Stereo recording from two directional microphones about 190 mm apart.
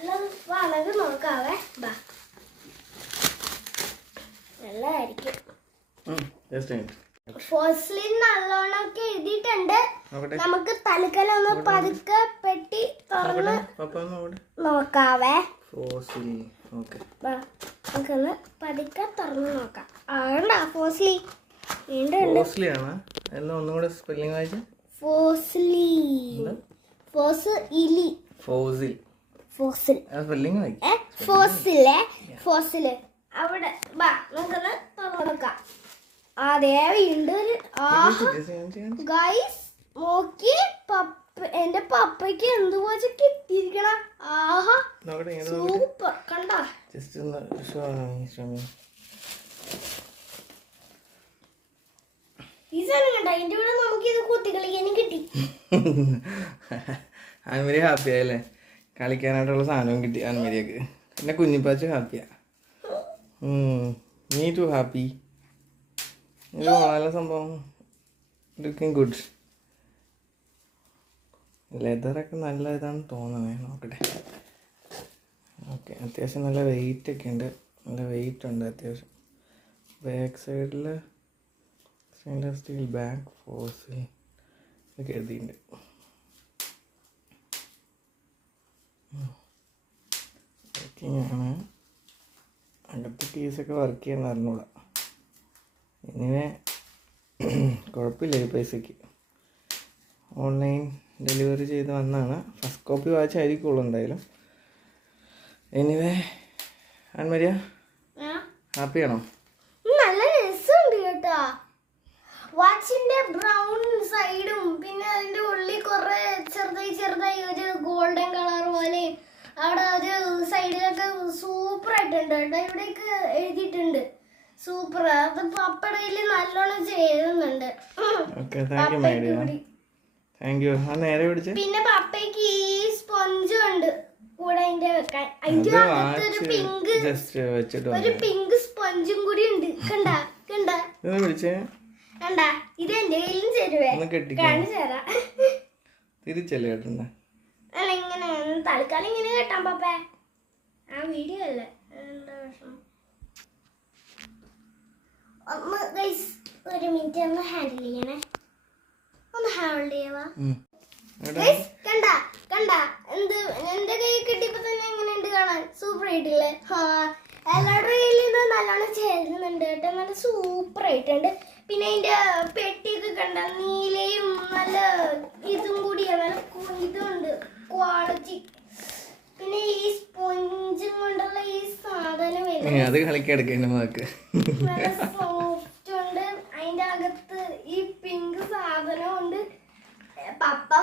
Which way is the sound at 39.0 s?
20° left (ahead or behind).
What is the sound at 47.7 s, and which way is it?
Speech, 10° right (ahead or behind).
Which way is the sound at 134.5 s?
5° left (ahead or behind).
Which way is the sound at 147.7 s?
Centre (ahead or behind).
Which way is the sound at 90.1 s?
20° left (ahead or behind).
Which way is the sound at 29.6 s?
20° left (ahead or behind).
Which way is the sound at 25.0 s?
20° left (ahead or behind).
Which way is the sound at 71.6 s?
Centre (ahead or behind).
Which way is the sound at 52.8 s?
30° left (ahead or behind).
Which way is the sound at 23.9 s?
5° right (ahead or behind).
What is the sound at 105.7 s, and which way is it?
Speech, centre (ahead or behind).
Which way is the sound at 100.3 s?
5° right (ahead or behind).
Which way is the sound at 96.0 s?
5° right (ahead or behind).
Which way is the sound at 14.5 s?
15° left (ahead or behind).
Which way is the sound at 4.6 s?
10° left (ahead or behind).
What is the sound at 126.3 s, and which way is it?
Speech, centre (ahead or behind).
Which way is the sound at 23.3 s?
5° right (ahead or behind).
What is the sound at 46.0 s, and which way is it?
A child's voice, 30° left (ahead or behind).